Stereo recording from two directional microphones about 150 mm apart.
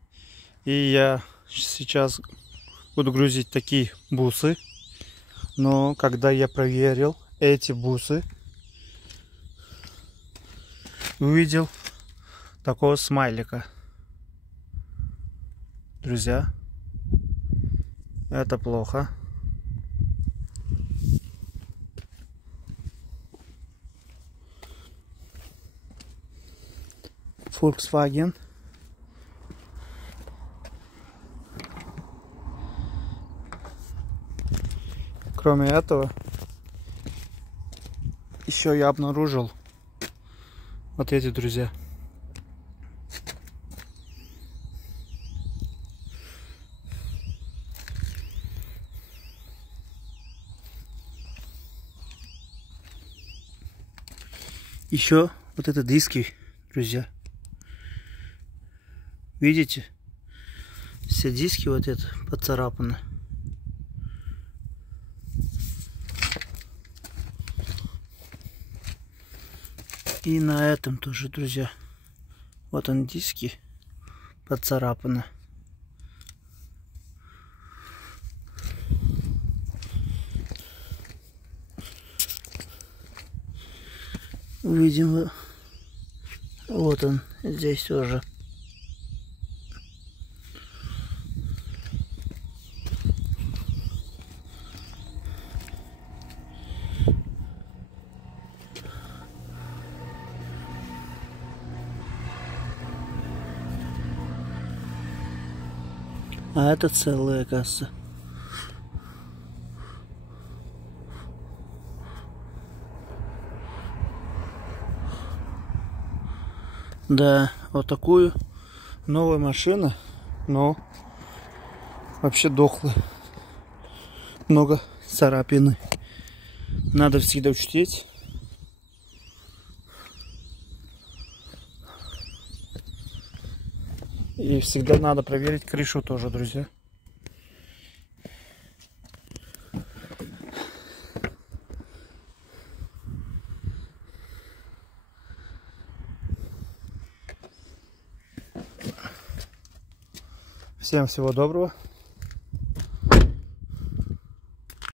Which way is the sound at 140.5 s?
30° left (ahead or behind).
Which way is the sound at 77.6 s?
15° right (ahead or behind).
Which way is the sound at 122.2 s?
35° right (ahead or behind).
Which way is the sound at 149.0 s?
15° right (ahead or behind).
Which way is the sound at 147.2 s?
90° left.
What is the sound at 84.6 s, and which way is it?
Speech, 20° right (ahead or behind).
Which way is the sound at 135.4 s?
15° right (ahead or behind).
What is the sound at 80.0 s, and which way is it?
Walk, 50° right (ahead or behind).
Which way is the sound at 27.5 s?
30° right (ahead or behind).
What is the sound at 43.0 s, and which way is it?
Vehicle, 90° left.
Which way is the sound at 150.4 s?
20° right (ahead or behind).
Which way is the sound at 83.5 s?
40° right (ahead or behind).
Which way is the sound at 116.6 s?
25° right (ahead or behind).